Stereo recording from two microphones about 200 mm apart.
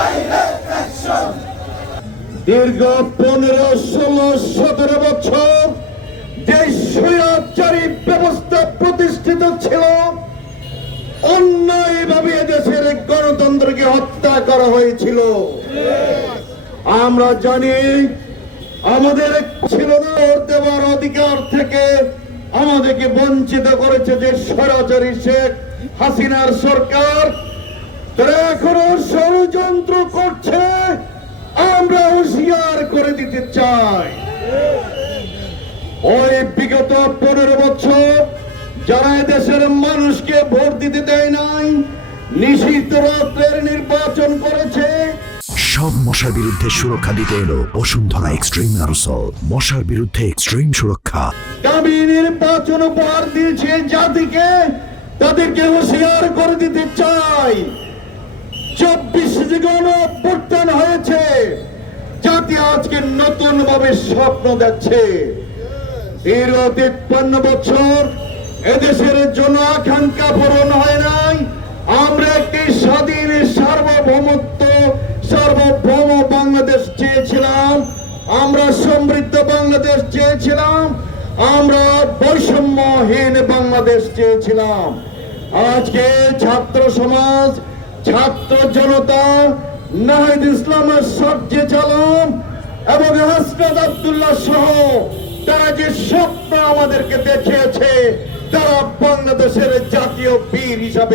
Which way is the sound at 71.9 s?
70° left (ahead or behind).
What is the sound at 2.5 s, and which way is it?
A man's voice, 65° left (ahead or behind).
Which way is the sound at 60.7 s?
75° left (ahead or behind).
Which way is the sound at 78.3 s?
70° left (ahead or behind).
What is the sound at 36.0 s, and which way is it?
A man's voice, 70° left (ahead or behind).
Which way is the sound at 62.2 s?
70° left (ahead or behind).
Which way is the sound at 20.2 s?
65° left (ahead or behind).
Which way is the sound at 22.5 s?
70° left (ahead or behind).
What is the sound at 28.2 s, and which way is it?
A man's voice, 70° left (ahead or behind).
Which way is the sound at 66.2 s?
70° left (ahead or behind).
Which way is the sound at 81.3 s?
70° left (ahead or behind).